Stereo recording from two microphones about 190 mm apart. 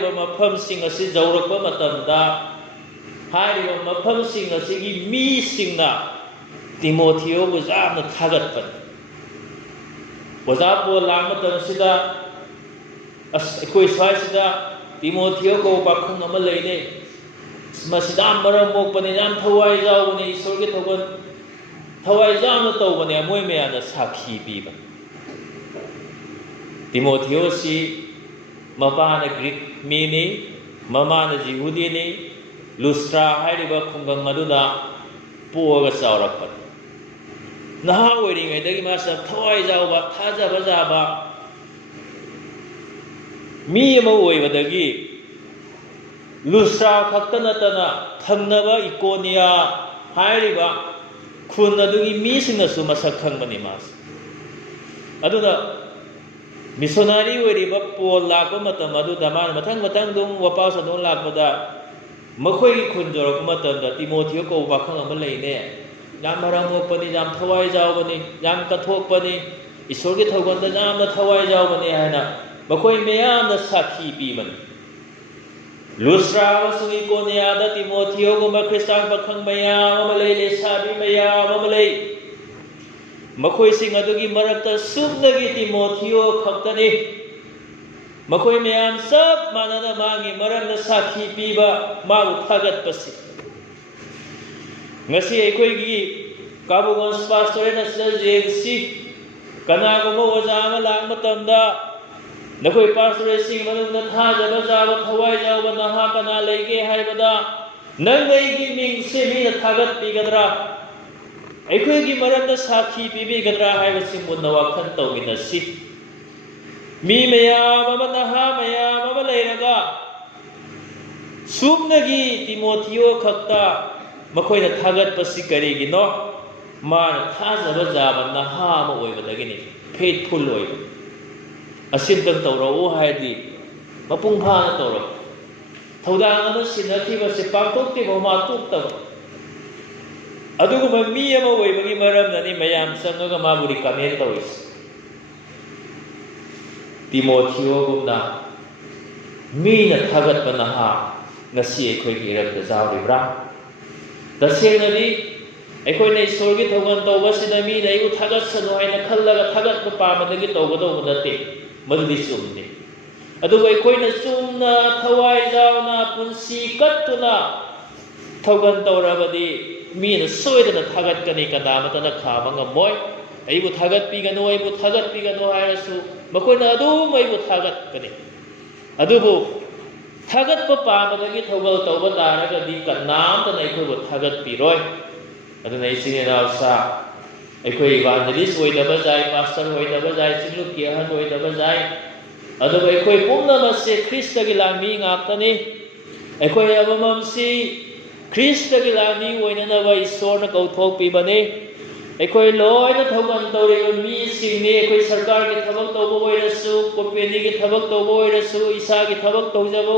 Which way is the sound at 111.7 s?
35° left (ahead or behind).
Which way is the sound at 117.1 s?
40° left (ahead or behind).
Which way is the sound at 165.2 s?
35° left (ahead or behind).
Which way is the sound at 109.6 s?
35° left (ahead or behind).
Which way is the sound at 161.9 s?
35° left (ahead or behind).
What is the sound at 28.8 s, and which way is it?
A man's voice, 35° left (ahead or behind).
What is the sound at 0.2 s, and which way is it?
A man's voice, 40° left (ahead or behind).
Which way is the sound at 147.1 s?
35° left (ahead or behind).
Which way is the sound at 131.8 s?
40° left (ahead or behind).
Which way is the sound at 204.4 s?
30° left (ahead or behind).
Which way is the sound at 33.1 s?
35° left (ahead or behind).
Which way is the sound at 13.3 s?
35° left (ahead or behind).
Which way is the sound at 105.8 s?
35° left (ahead or behind).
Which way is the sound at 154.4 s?
30° left (ahead or behind).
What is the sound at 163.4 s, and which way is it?
A man's voice, 35° left (ahead or behind).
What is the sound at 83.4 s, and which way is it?
A man's voice, 40° left (ahead or behind).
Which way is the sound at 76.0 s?
35° left (ahead or behind).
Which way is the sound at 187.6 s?
30° left (ahead or behind).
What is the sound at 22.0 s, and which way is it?
A man's voice, 35° left (ahead or behind).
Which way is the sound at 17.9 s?
35° left (ahead or behind).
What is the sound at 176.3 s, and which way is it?
A man's voice, 45° left (ahead or behind).